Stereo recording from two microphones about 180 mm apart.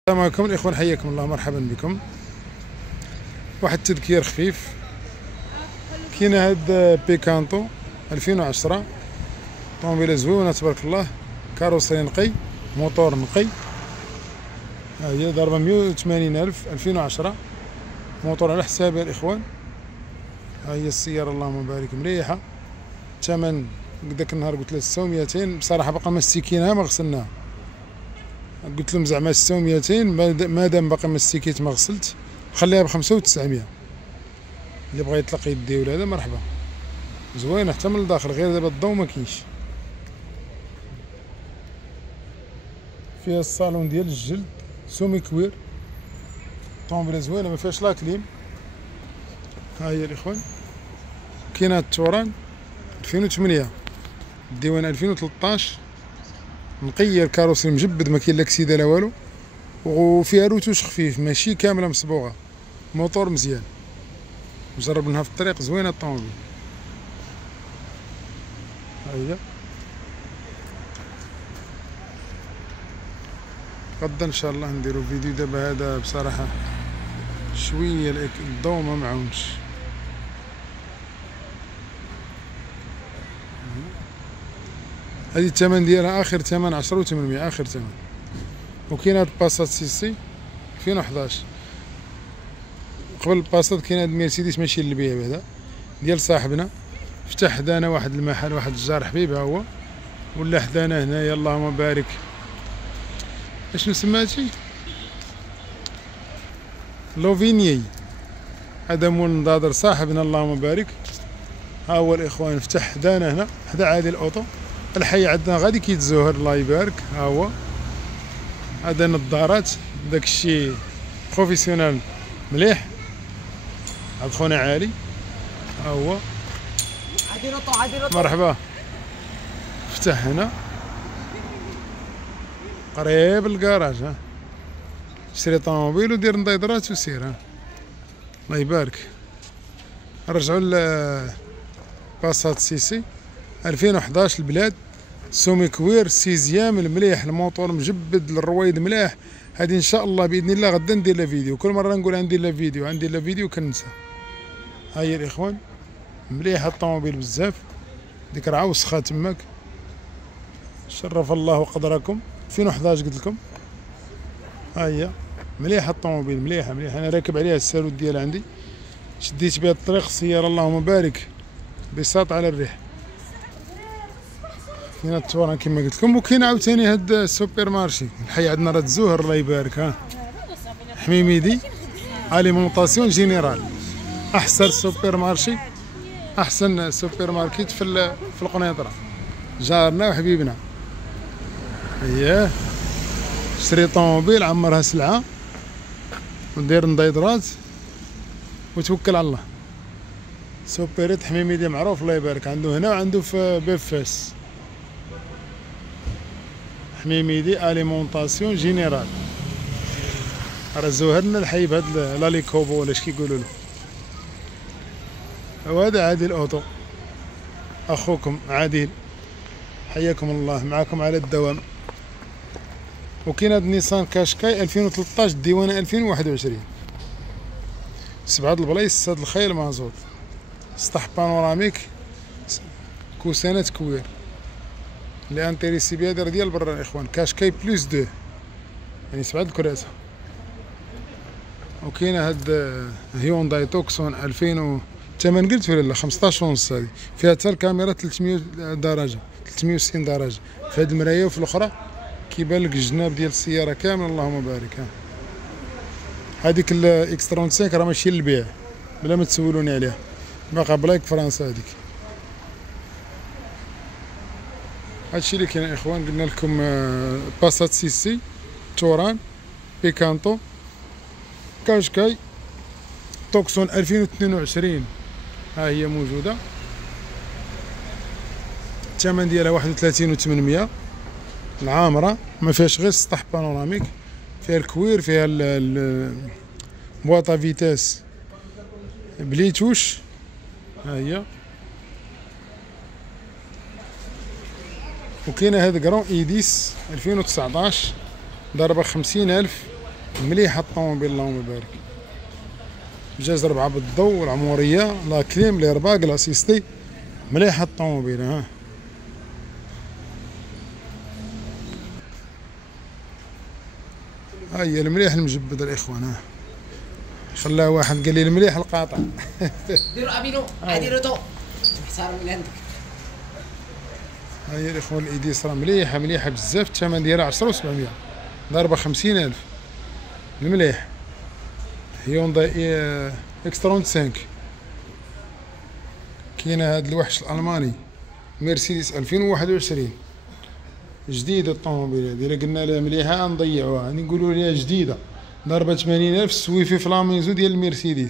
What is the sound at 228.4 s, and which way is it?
Speech, 5° left (ahead or behind).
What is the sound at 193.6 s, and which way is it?
Speech, 5° right (ahead or behind).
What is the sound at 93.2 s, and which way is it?
Speech, centre (ahead or behind).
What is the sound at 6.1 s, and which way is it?
Speech, centre (ahead or behind).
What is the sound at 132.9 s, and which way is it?
A man's voice, centre (ahead or behind).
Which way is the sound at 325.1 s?
5° left (ahead or behind).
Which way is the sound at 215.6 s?
Centre (ahead or behind).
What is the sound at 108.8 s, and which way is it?
Speech, centre (ahead or behind).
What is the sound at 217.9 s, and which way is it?
Speech, centre (ahead or behind).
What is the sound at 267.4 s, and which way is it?
Speech, 10° left (ahead or behind).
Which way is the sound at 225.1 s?
5° left (ahead or behind).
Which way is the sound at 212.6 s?
10° right (ahead or behind).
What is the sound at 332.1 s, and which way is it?
A man's voice, 5° left (ahead or behind).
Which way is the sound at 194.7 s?
15° right (ahead or behind).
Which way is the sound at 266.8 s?
10° right (ahead or behind).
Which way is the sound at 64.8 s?
5° left (ahead or behind).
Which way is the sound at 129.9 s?
5° left (ahead or behind).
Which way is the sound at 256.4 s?
10° left (ahead or behind).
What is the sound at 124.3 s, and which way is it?
A man's voice, centre (ahead or behind).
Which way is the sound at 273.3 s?
15° left (ahead or behind).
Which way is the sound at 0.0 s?
5° right (ahead or behind).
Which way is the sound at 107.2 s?
Centre (ahead or behind).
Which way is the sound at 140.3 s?
Centre (ahead or behind).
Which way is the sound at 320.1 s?
70° left (ahead or behind).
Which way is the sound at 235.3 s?
5° left (ahead or behind).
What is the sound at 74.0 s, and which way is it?
Speech, 5° left (ahead or behind).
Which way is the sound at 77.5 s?
Centre (ahead or behind).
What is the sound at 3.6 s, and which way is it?
Speech, centre (ahead or behind).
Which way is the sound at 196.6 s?
10° left (ahead or behind).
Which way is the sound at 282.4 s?
25° left (ahead or behind).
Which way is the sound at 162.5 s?
15° right (ahead or behind).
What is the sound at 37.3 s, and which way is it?
A man's voice, 5° right (ahead or behind).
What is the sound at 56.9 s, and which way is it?
Speech, 10° left (ahead or behind).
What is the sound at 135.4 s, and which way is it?
A man's voice, centre (ahead or behind).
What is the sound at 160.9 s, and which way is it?
Speech, 10° right (ahead or behind).